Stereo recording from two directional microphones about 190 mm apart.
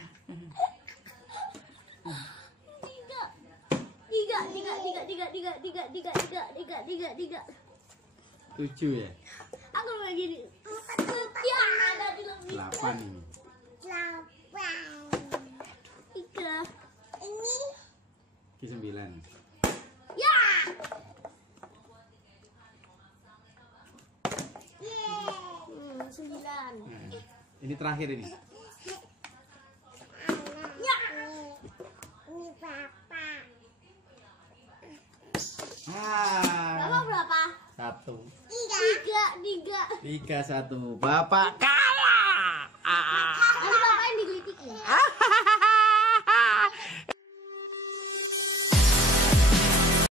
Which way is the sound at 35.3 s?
Centre (ahead or behind).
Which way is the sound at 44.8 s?
10° left (ahead or behind).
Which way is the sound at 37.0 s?
20° left (ahead or behind).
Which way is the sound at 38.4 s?
Centre (ahead or behind).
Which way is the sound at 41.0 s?
20° right (ahead or behind).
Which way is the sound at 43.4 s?
5° right (ahead or behind).